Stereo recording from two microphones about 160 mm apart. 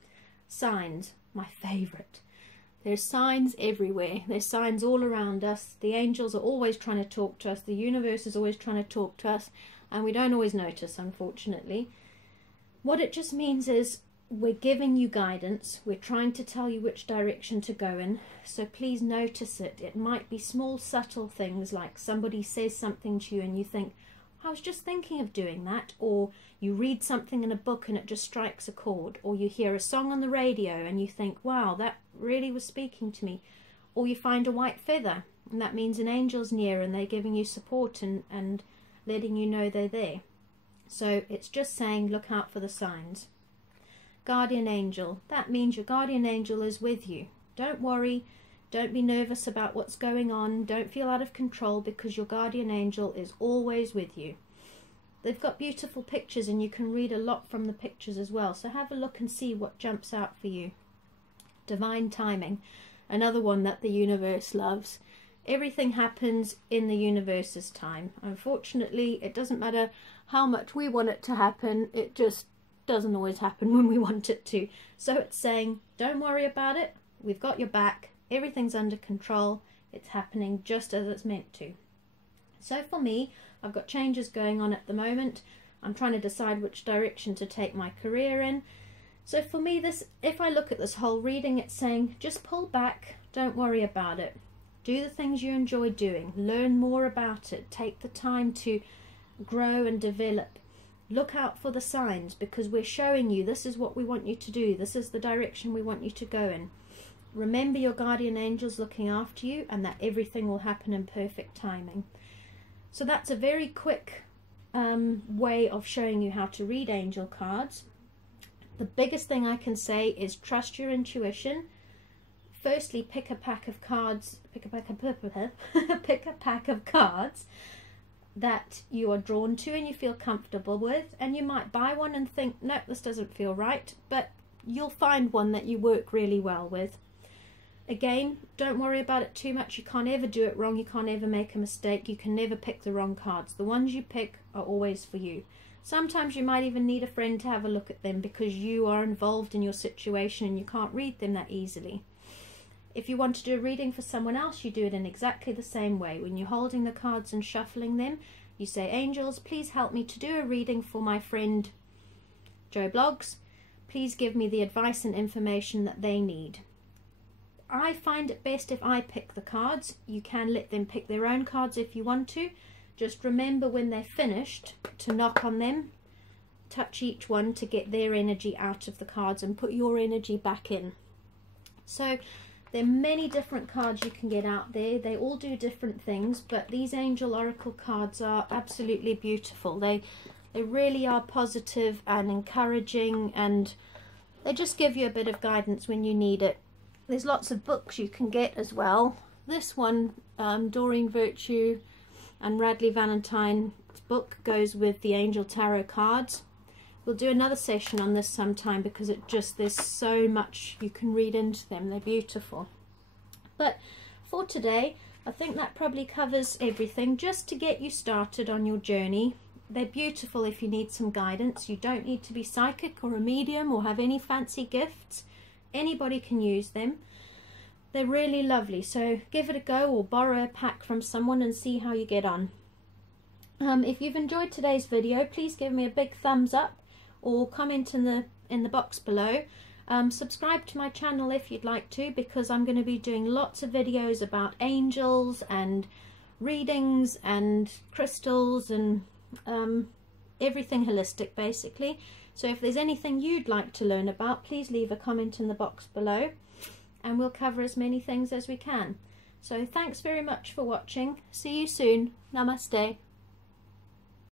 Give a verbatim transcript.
Signs, my favourite. There's signs everywhere. There's signs all around us. The angels are always trying to talk to us. The universe is always trying to talk to us. And we don't always notice, unfortunately. What it just means is we're giving you guidance. We're trying to tell you which direction to go in. So please notice it. It might be small, subtle things like somebody says something to you and you think, I was just thinking of doing that. Or you read something in a book and it just strikes a chord. Or you hear a song on the radio and you think, wow, that really was speaking to me. Or you find a white feather and that means an angel's near and they're giving you support and, and letting you know they're there. So it's just saying look out for the signs. Guardian angel, that means your guardian angel is with you. Don't worry, don't be nervous about what's going on, don't feel out of control because your guardian angel is always with you. They've got beautiful pictures and you can read a lot from the pictures as well, so have a look and see what jumps out for you. Divine timing, another one that the universe loves. Everything happens in the universe's time. Unfortunately, it doesn't matter how much we want it to happen, it just doesn't always happen when we want it to. So it's saying, don't worry about it, we've got your back, everything's under control, it's happening just as it's meant to. So for me, I've got changes going on at the moment. I'm trying to decide which direction to take my career in. So for me, this, if I look at this whole reading, it's saying, just pull back, don't worry about it. Do the things you enjoy doing, learn more about it, take the time to grow and develop. Look out for the signs because we're showing you this is what we want you to do, this is the direction we want you to go in. Remember your guardian angels looking after you and that everything will happen in perfect timing. So that's a very quick um, way of showing you how to read angel cards. The biggest thing I can say is trust your intuition. Firstly, pick a pack of cards, pick a pack of, pick a pack of cards that you are drawn to and you feel comfortable with, and you might buy one and think, no, this doesn't feel right, but you'll find one that you work really well with. Again, don't worry about it too much. You can't ever do it wrong, you can't ever make a mistake, you can never pick the wrong cards. The ones you pick are always for you. Sometimes you might even need a friend to have a look at them because you are involved in your situation and you can't read them that easily. If you want to do a reading for someone else, you do it in exactly the same way. When you're holding the cards and shuffling them, you say, angels, please help me to do a reading for my friend Joe Bloggs. Please give me the advice and information that they need. I find it best if I pick the cards. You can let them pick their own cards if you want to. Just remember when they're finished to knock on them, touch each one to get their energy out of the cards and put your energy back in. So there are many different cards you can get out there. They all do different things, but these Angel Oracle cards are absolutely beautiful. They, they really are positive and encouraging, and they just give you a bit of guidance when you need it. There's lots of books you can get as well. This one, um, Doreen Virtue and Radley Valentine's book, goes with the Angel Tarot cards. We'll do another session on this sometime because it just, there's so much you can read into them. They're beautiful. But for today, I think that probably covers everything just to get you started on your journey. They're beautiful if you need some guidance. You don't need to be psychic or a medium or have any fancy gifts. Anybody can use them. They're really lovely. So give it a go or borrow a pack from someone and see how you get on. Um, if you've enjoyed today's video, please give me a big thumbs up or comment in the in the box below. Um, subscribe to my channel if you'd like to, because I'm going to be doing lots of videos about angels and readings and crystals and um, everything holistic basically. So if there's anything you'd like to learn about, please leave a comment in the box below and we'll cover as many things as we can. So thanks very much for watching. See you soon. Namaste.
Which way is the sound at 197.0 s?
Centre (ahead or behind).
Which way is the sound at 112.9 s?
45° left (ahead or behind).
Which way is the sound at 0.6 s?
50° left (ahead or behind).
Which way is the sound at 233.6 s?
30° left (ahead or behind).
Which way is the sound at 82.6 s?
45° left (ahead or behind).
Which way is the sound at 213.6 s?
35° left (ahead or behind).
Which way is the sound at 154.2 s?
50° left (ahead or behind).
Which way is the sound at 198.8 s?
35° left (ahead or behind).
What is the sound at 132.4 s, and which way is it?
Speech, 45° left (ahead or behind).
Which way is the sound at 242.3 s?
40° left (ahead or behind).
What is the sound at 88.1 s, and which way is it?
A woman's voice, 45° left (ahead or behind).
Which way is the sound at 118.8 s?
40° left (ahead or behind).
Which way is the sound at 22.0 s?
45° left (ahead or behind).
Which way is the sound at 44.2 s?
45° left (ahead or behind).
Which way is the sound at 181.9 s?
45° left (ahead or behind).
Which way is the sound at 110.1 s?
45° left (ahead or behind).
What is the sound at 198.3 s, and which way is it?
Speech, centre (ahead or behind).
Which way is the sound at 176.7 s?
45° left (ahead or behind).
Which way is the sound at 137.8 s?
45° left (ahead or behind).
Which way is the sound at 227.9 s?
40° left (ahead or behind).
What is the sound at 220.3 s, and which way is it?
Speech, 45° left (ahead or behind).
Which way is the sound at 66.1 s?
45° left (ahead or behind).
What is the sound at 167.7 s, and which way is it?
Speech, 45° left (ahead or behind).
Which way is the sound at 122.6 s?
45° left (ahead or behind).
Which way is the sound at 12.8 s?
45° left (ahead or behind).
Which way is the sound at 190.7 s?
45° left (ahead or behind).